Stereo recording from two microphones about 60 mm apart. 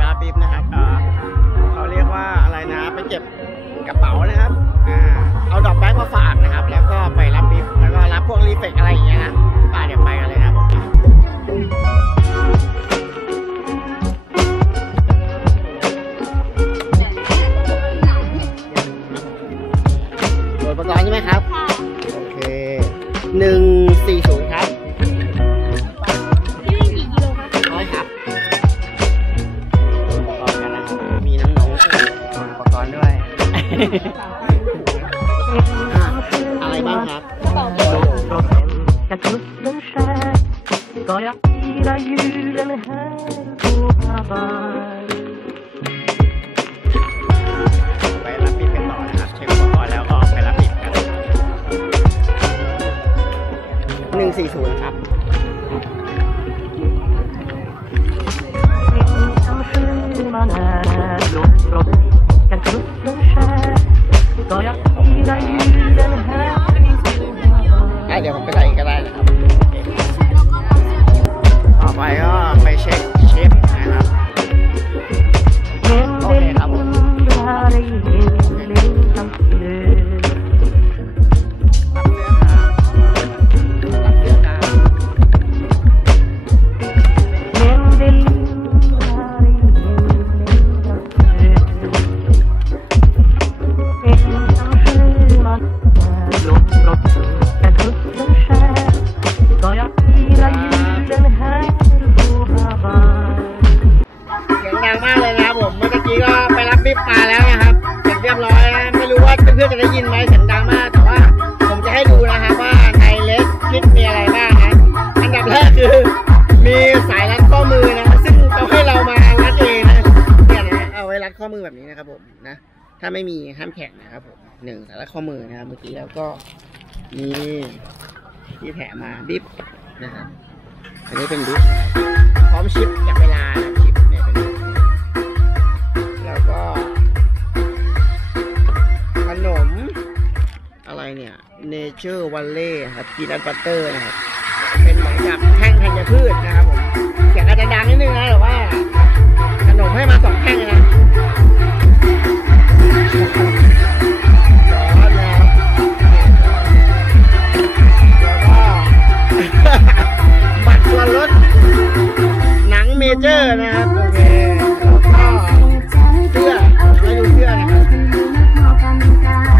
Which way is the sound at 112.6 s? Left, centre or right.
Centre.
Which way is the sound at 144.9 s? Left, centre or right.
Left.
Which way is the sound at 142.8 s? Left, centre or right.
Left.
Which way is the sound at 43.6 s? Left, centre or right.
Centre.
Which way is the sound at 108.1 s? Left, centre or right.
Centre.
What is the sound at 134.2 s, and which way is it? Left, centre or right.
Music, left.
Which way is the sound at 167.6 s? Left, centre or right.
Left.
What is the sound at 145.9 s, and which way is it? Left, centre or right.
Speech, left.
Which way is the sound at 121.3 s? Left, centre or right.
Centre.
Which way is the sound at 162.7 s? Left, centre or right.
Centre.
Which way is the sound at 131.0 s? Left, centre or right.
Left.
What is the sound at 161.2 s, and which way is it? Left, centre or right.
Music, left.